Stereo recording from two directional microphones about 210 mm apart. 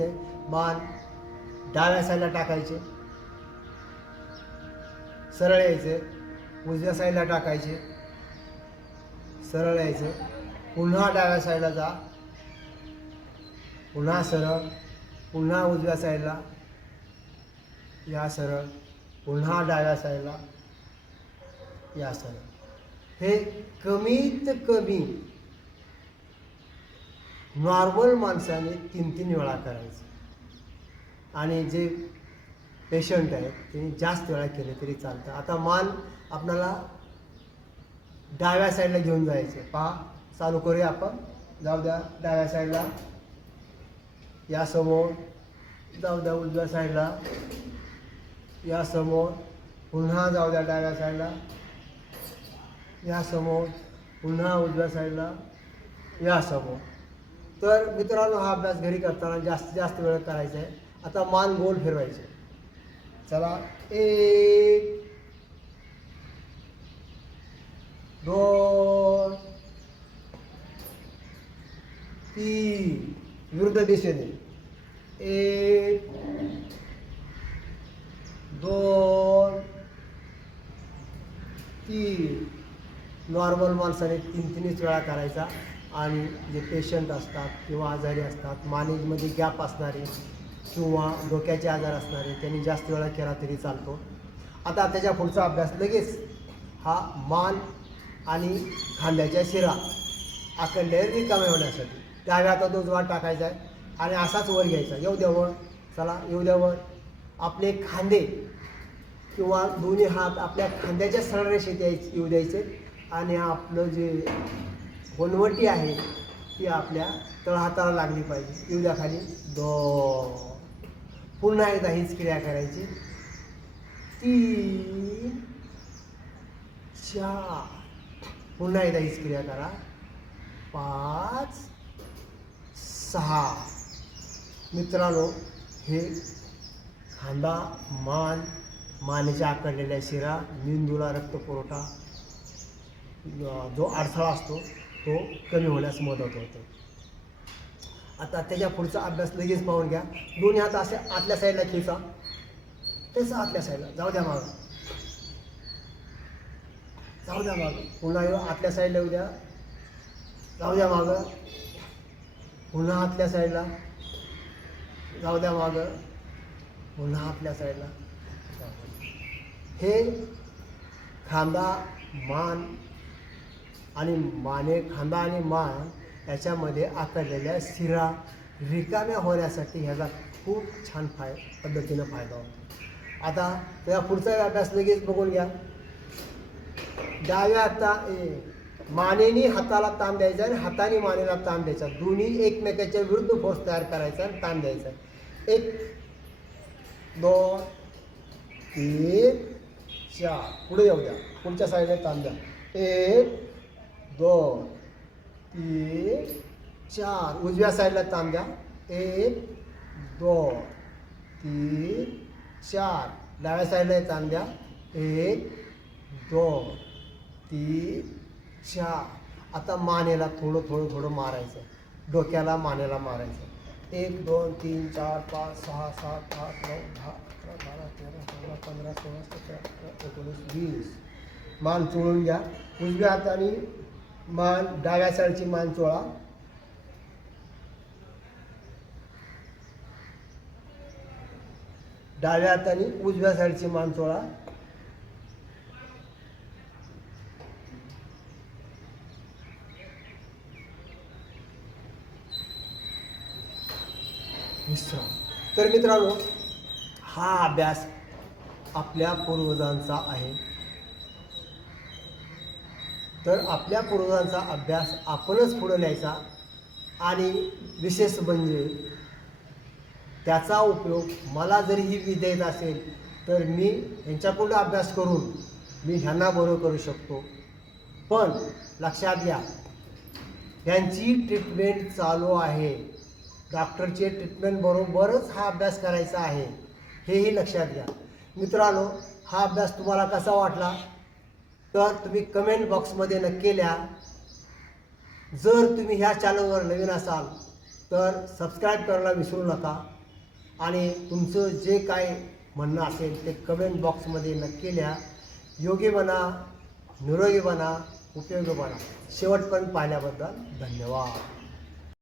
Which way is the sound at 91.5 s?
15° right (ahead or behind).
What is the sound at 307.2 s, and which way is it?
A man's voice, 5° right (ahead or behind).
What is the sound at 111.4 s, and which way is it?
A man's voice, 15° right (ahead or behind).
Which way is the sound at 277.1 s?
Centre (ahead or behind).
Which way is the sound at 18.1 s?
10° right (ahead or behind).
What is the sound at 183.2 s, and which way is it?
A man's voice, 15° right (ahead or behind).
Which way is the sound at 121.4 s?
15° right (ahead or behind).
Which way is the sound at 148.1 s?
15° right (ahead or behind).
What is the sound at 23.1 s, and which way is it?
A man's voice, 15° right (ahead or behind).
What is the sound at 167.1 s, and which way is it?
Speech, 15° right (ahead or behind).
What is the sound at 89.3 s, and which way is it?
A man's voice, 15° right (ahead or behind).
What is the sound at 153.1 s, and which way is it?
Speech, 15° right (ahead or behind).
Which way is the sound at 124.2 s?
15° right (ahead or behind).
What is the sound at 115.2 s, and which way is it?
A man's voice, 5° right (ahead or behind).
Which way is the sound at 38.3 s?
15° right (ahead or behind).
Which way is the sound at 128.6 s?
15° right (ahead or behind).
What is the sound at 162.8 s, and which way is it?
Speech, 15° right (ahead or behind).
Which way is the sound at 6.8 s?
10° right (ahead or behind).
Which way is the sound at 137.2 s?
10° right (ahead or behind).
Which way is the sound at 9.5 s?
10° right (ahead or behind).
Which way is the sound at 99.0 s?
10° right (ahead or behind).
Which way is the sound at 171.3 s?
10° right (ahead or behind).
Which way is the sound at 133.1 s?
15° right (ahead or behind).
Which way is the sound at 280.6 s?
10° right (ahead or behind).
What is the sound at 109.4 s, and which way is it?
A man's voice, 15° right (ahead or behind).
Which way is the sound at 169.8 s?
10° right (ahead or behind).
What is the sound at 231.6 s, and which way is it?
A man's voice, 15° right (ahead or behind).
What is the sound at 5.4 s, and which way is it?
A man's voice, 15° right (ahead or behind).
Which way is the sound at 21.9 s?
15° right (ahead or behind).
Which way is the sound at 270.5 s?
15° right (ahead or behind).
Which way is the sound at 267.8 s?
15° right (ahead or behind).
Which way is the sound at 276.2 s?
10° right (ahead or behind).